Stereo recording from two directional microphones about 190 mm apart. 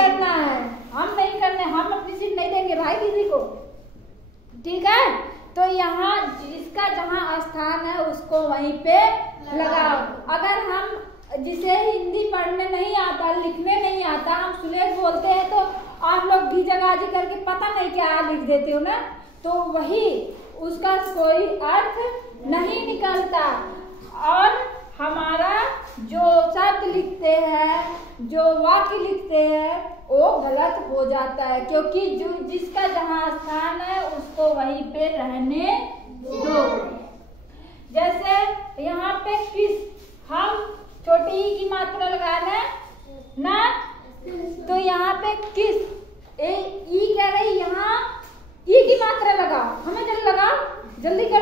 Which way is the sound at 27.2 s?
20° left (ahead or behind).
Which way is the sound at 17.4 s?
30° left (ahead or behind).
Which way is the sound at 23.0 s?
15° left (ahead or behind).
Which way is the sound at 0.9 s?
10° left (ahead or behind).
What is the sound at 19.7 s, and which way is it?
A woman's voice, 30° left (ahead or behind).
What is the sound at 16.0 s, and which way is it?
A child's voice, 20° left (ahead or behind).